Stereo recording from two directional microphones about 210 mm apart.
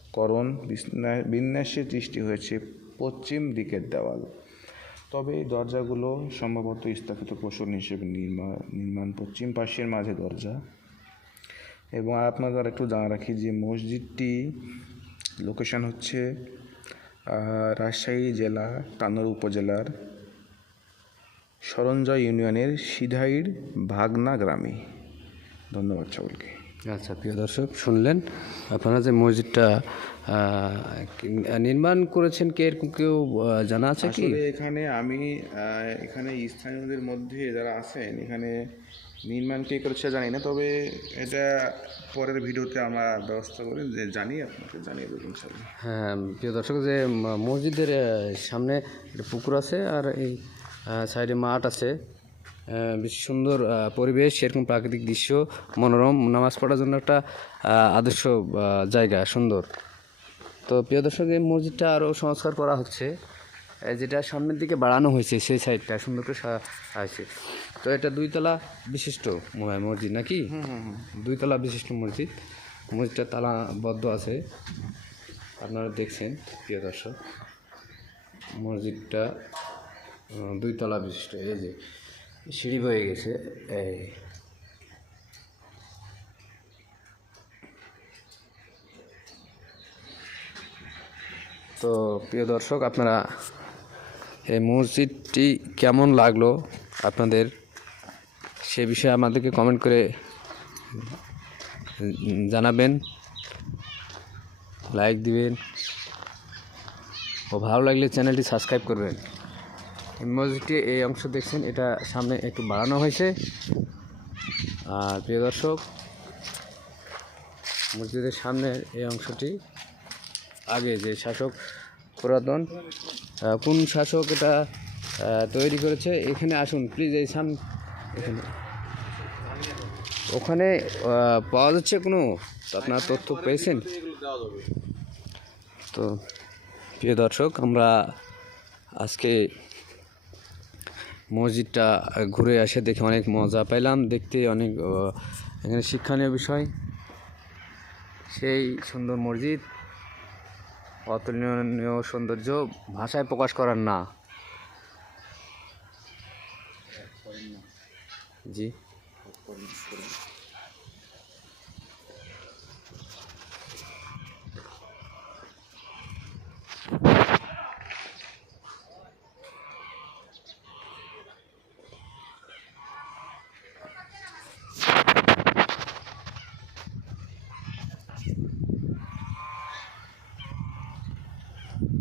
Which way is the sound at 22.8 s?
60° left (ahead or behind).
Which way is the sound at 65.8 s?
15° left (ahead or behind).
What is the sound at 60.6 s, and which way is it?
Speech, 20° left (ahead or behind).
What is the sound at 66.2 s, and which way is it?
Speech, centre (ahead or behind).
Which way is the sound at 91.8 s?
20° left (ahead or behind).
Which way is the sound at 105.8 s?
90° left.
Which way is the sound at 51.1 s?
20° left (ahead or behind).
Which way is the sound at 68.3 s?
30° left (ahead or behind).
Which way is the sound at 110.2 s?
10° left (ahead or behind).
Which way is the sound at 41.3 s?
40° right (ahead or behind).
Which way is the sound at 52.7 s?
30° left (ahead or behind).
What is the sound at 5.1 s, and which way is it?
A man's voice, 45° left (ahead or behind).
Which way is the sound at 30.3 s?
45° left (ahead or behind).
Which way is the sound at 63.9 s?
5° left (ahead or behind).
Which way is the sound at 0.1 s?
50° left (ahead or behind).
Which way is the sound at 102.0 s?
40° left (ahead or behind).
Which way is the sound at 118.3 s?
25° left (ahead or behind).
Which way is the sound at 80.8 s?
25° left (ahead or behind).